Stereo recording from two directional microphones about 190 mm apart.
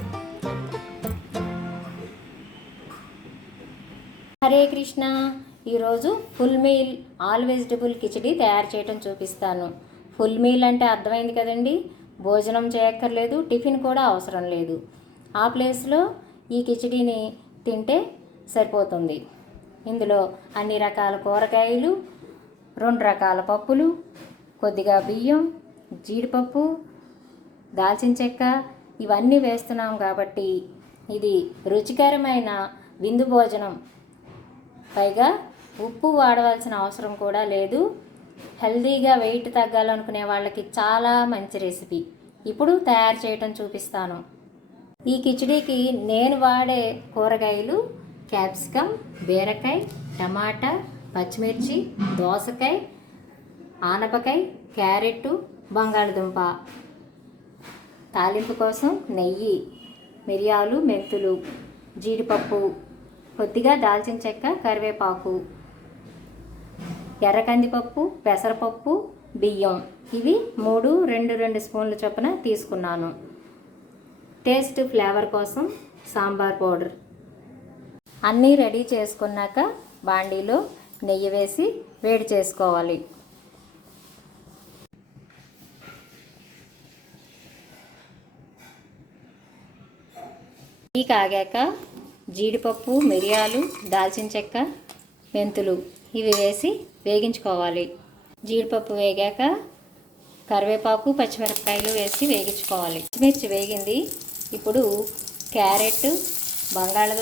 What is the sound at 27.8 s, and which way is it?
A woman's voice, 15° left (ahead or behind).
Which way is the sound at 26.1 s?
20° left (ahead or behind).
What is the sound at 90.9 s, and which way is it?
Speech, centre (ahead or behind).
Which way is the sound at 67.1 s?
15° left (ahead or behind).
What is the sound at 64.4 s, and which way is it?
A woman's voice, 10° left (ahead or behind).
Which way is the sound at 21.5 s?
25° left (ahead or behind).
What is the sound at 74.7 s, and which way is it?
Speech, 15° left (ahead or behind).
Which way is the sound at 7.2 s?
25° left (ahead or behind).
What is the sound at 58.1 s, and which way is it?
A woman's voice, 20° left (ahead or behind).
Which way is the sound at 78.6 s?
20° left (ahead or behind).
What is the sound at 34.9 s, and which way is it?
A woman's voice, 20° left (ahead or behind).